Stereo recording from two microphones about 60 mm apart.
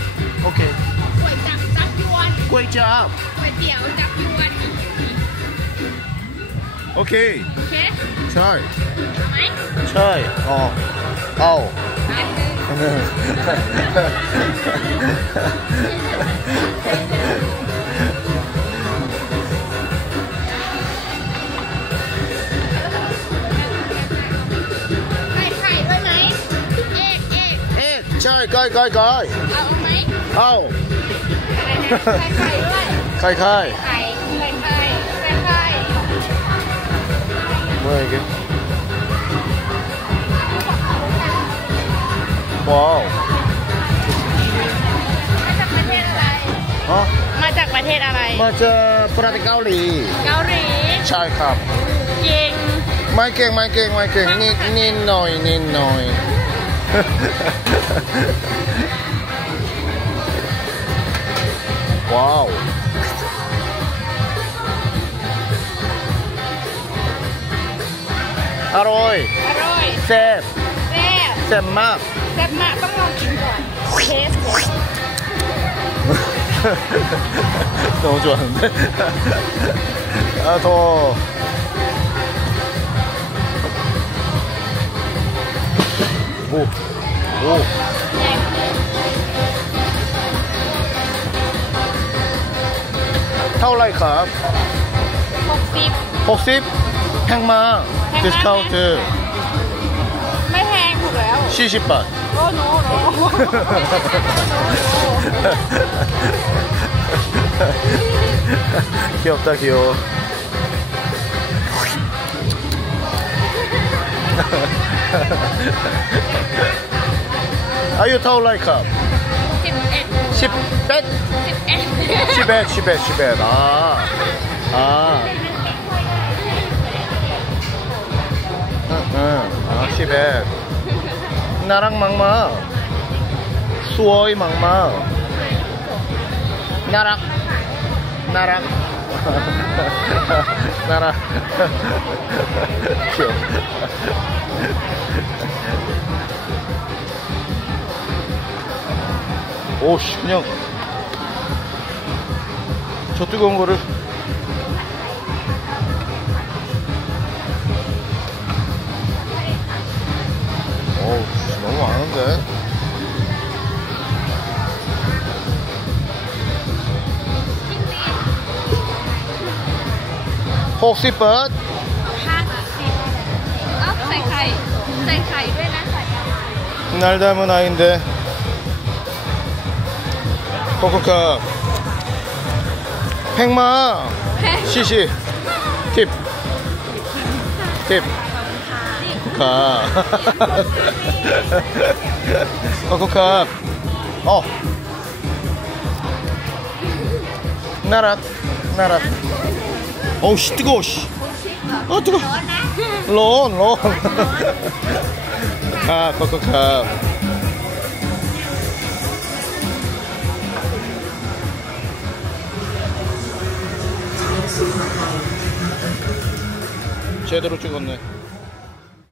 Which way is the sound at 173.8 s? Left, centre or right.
Centre.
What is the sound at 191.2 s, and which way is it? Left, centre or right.
Speech, centre.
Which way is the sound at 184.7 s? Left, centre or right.
Centre.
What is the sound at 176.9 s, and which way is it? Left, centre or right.
Speech, centre.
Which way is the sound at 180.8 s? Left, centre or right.
Centre.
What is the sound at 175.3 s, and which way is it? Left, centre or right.
Music, centre.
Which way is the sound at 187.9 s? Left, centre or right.
Centre.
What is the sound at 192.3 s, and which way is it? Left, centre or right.
Speech, centre.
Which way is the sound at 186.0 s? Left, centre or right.
Centre.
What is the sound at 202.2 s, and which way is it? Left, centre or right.
Speech, left.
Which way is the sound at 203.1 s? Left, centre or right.
Centre.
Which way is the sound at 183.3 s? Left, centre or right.
Centre.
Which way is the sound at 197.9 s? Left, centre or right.
Centre.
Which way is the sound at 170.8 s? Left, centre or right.
Centre.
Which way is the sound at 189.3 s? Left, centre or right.
Centre.